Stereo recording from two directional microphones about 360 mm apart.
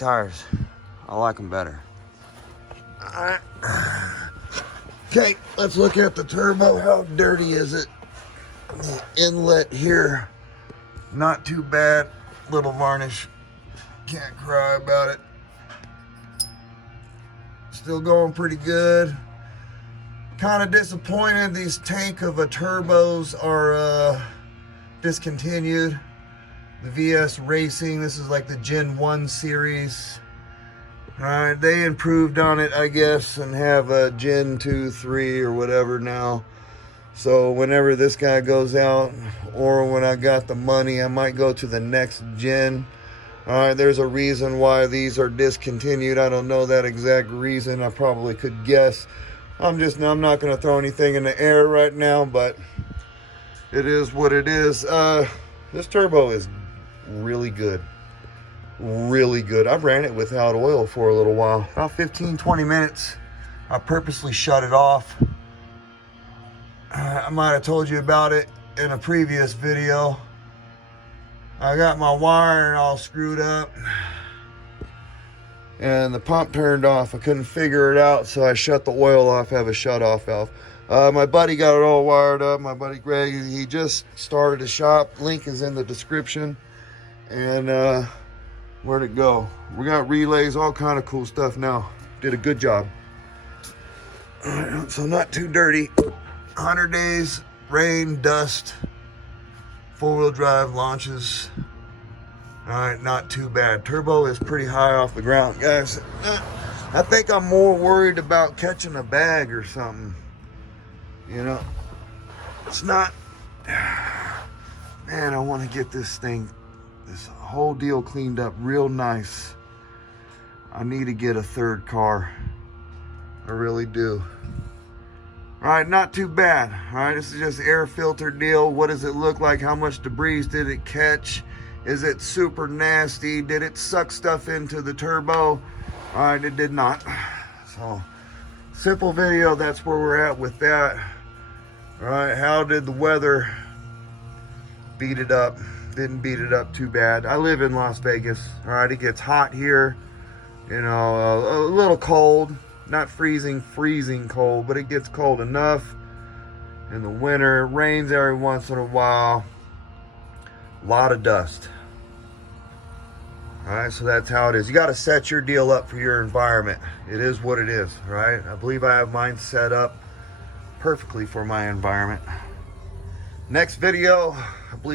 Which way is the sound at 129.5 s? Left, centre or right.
Centre.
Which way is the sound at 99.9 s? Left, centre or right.
Centre.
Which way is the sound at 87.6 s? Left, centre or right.
Centre.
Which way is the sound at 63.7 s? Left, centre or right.
Centre.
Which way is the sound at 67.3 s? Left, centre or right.
Centre.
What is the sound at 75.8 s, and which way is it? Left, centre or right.
Speech, centre.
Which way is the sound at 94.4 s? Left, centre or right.
Centre.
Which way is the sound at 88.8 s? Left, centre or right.
Centre.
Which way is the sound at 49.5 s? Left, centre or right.
Centre.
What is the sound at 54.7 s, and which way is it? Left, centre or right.
A man's voice, centre.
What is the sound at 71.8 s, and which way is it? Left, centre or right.
Speech, centre.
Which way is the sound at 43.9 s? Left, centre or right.
Centre.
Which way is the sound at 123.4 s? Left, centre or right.
Centre.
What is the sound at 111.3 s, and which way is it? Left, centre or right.
Speech, centre.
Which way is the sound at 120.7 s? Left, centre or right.
Centre.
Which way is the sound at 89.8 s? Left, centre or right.
Centre.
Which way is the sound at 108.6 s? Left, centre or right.
Centre.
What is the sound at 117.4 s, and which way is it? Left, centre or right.
Speech, centre.